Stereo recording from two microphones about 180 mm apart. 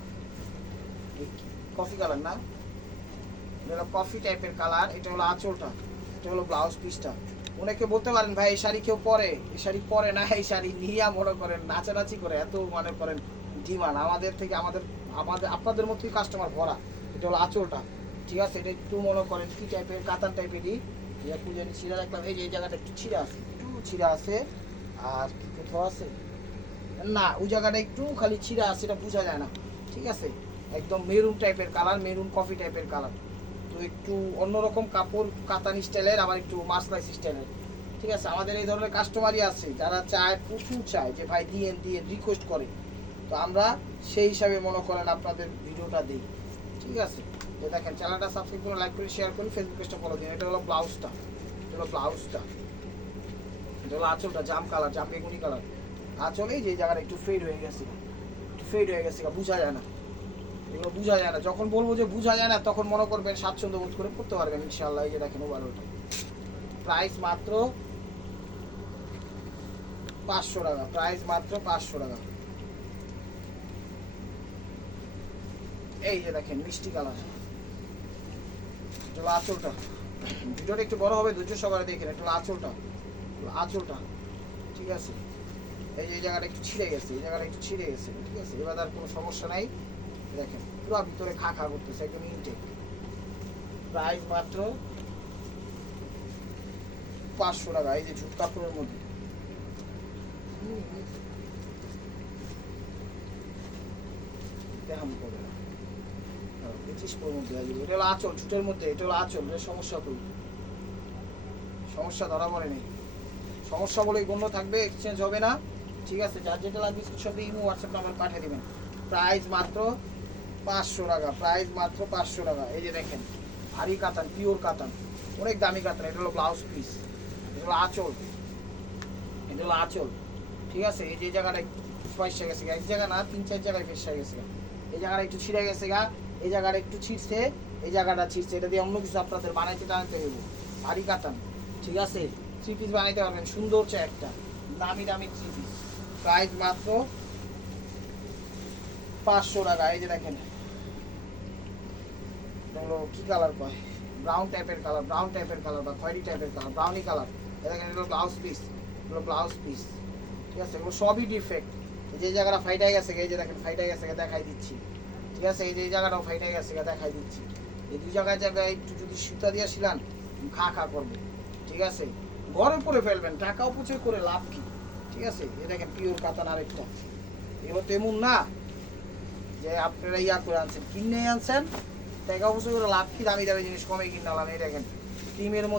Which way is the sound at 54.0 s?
25° right (ahead or behind).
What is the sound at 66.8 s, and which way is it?
Speech, 30° right (ahead or behind).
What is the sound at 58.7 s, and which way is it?
Speech, 10° right (ahead or behind).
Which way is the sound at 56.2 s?
25° right (ahead or behind).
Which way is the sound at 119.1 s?
40° right (ahead or behind).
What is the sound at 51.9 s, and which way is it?
Speech, 25° right (ahead or behind).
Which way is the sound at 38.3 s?
30° right (ahead or behind).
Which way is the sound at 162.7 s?
20° right (ahead or behind).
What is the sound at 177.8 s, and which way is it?
Speech, 15° right (ahead or behind).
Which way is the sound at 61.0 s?
30° right (ahead or behind).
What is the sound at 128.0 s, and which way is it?
A woman's voice, 20° right (ahead or behind).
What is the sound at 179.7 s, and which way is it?
Speech, 15° right (ahead or behind).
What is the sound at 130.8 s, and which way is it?
Speech, 35° right (ahead or behind).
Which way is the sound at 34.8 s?
30° right (ahead or behind).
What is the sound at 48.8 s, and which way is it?
Speech, 30° right (ahead or behind).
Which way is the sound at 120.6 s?
20° right (ahead or behind).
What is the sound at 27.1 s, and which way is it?
A man's voice, 20° right (ahead or behind).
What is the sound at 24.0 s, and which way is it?
A man's voice, 20° right (ahead or behind).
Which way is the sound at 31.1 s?
30° right (ahead or behind).